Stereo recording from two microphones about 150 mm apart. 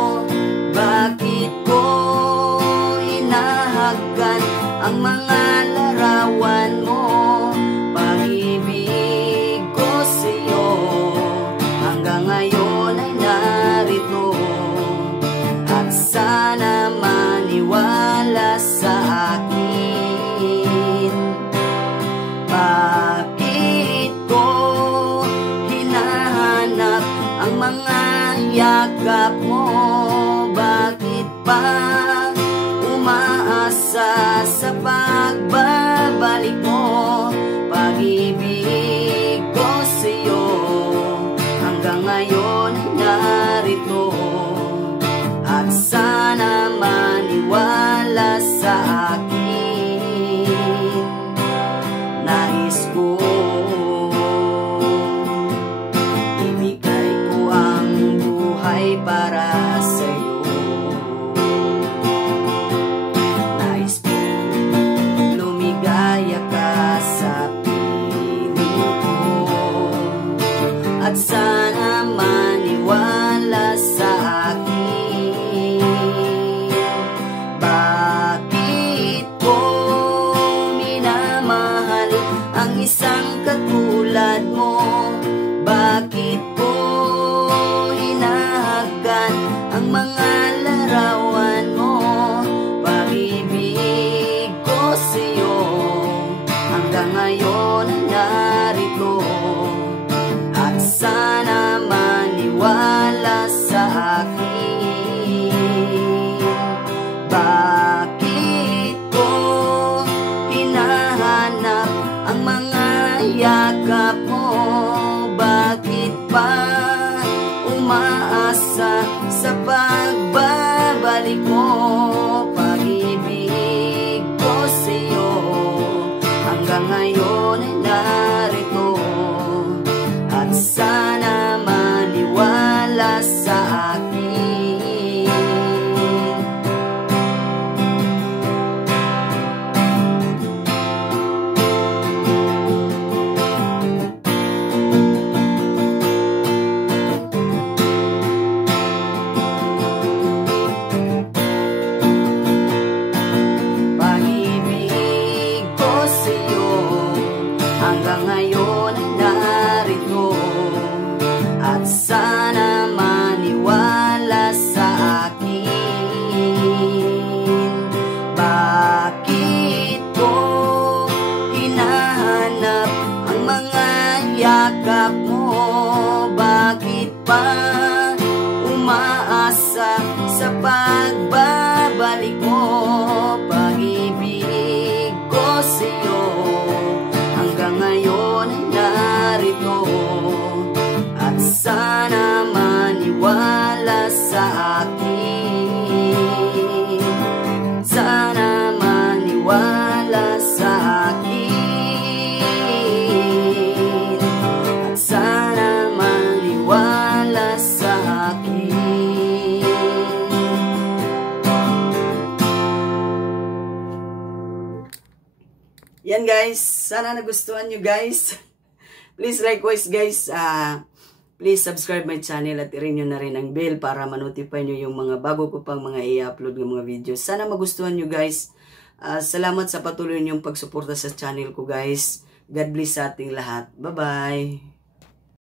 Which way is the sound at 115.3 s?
Centre (ahead or behind).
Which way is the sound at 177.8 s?
Centre (ahead or behind).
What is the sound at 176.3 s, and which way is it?
Music, centre (ahead or behind).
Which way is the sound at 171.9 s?
Centre (ahead or behind).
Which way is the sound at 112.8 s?
Centre (ahead or behind).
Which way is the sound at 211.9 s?
20° left (ahead or behind).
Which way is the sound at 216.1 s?
5° right (ahead or behind).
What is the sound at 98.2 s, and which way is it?
Music, 5° left (ahead or behind).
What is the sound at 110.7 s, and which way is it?
Music, centre (ahead or behind).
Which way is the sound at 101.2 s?
Centre (ahead or behind).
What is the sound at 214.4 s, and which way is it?
Music, 15° left (ahead or behind).